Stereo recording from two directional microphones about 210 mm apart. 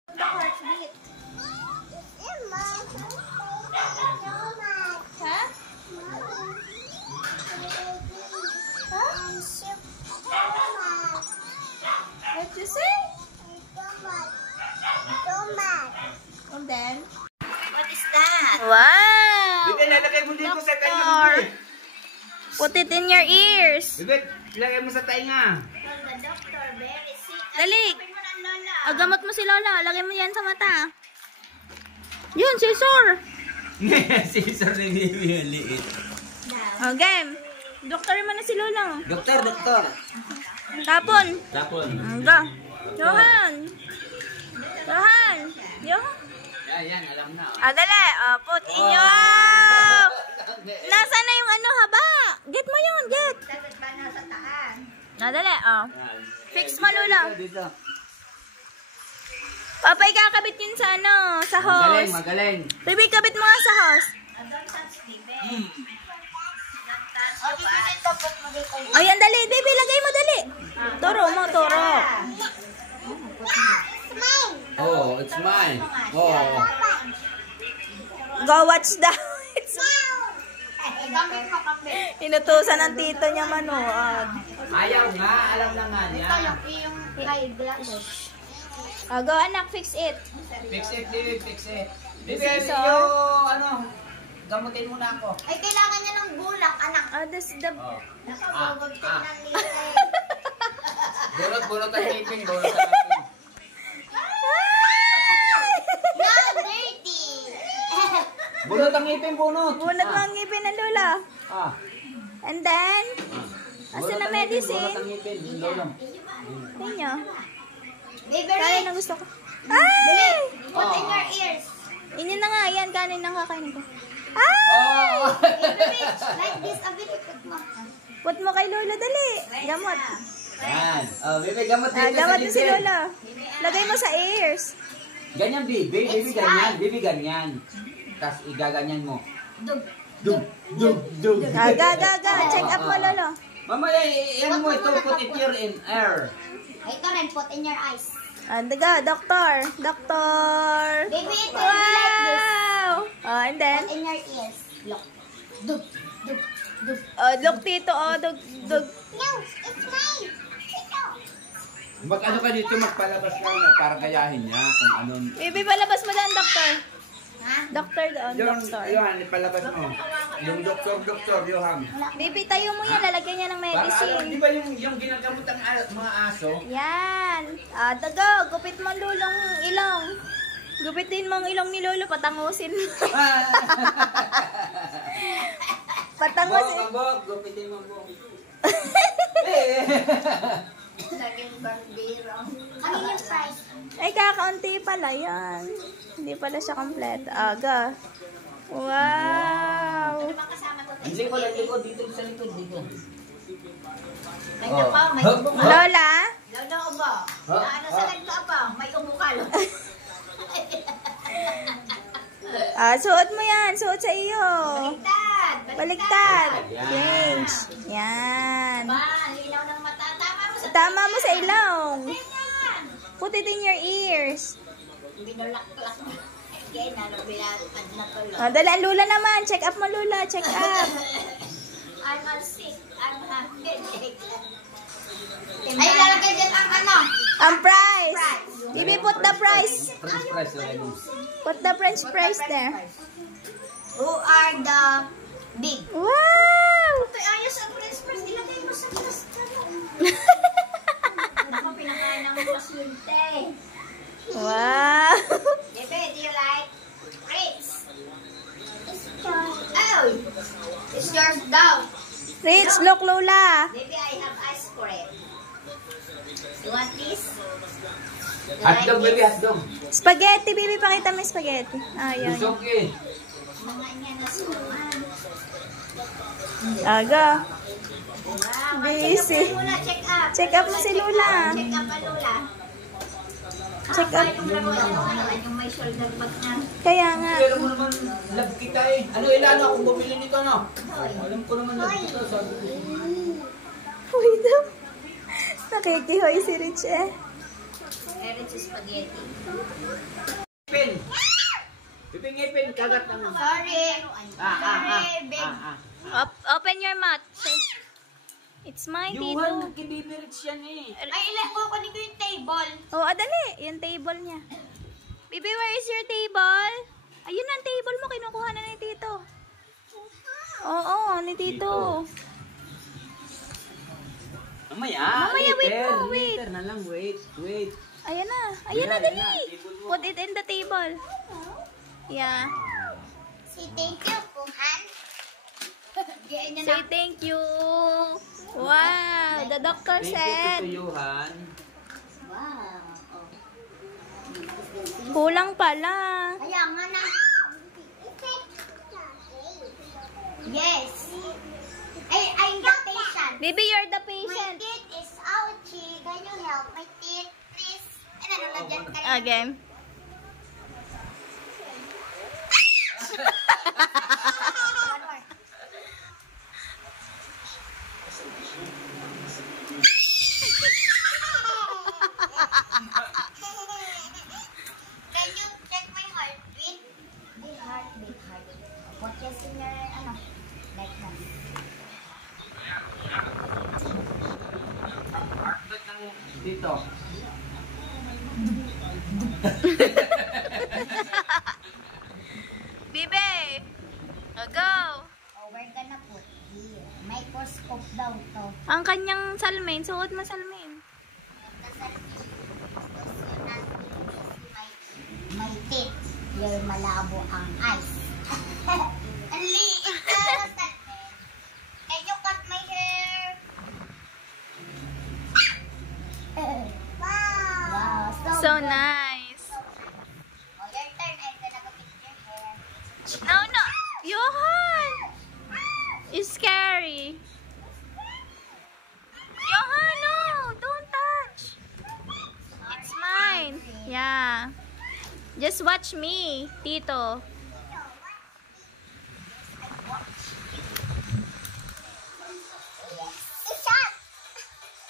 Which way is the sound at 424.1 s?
Centre (ahead or behind).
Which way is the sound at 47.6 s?
10° right (ahead or behind).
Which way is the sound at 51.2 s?
10° right (ahead or behind).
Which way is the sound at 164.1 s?
40° right (ahead or behind).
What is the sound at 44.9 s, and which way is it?
A woman's voice, 25° right (ahead or behind).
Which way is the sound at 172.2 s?
10° right (ahead or behind).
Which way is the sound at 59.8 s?
15° right (ahead or behind).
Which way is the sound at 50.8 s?
10° left (ahead or behind).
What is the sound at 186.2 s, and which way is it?
A woman's voice, 15° right (ahead or behind).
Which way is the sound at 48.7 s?
25° right (ahead or behind).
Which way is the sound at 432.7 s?
10° right (ahead or behind).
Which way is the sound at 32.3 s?
20° right (ahead or behind).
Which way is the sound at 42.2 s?
10° right (ahead or behind).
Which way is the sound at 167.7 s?
5° right (ahead or behind).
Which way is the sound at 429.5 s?
5° right (ahead or behind).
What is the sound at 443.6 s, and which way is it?
Children playing, 5° left (ahead or behind).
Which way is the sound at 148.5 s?
15° right (ahead or behind).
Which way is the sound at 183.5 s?
10° right (ahead or behind).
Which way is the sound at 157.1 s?
5° right (ahead or behind).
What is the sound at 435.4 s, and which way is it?
A woman's voice, centre (ahead or behind).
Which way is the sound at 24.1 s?
40° left (ahead or behind).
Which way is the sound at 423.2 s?
Centre (ahead or behind).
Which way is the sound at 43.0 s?
25° right (ahead or behind).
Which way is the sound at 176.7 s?
5° right (ahead or behind).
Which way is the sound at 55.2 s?
25° right (ahead or behind).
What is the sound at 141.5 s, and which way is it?
A woman's voice, 15° right (ahead or behind).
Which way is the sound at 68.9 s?
10° right (ahead or behind).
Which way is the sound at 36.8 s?
5° left (ahead or behind).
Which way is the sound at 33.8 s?
40° left (ahead or behind).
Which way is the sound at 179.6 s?
5° right (ahead or behind).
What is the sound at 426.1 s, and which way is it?
Speech, centre (ahead or behind).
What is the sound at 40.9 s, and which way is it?
A woman's voice, centre (ahead or behind).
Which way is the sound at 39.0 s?
50° left (ahead or behind).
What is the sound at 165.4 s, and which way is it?
A child's voice, centre (ahead or behind).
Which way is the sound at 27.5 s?
25° right (ahead or behind).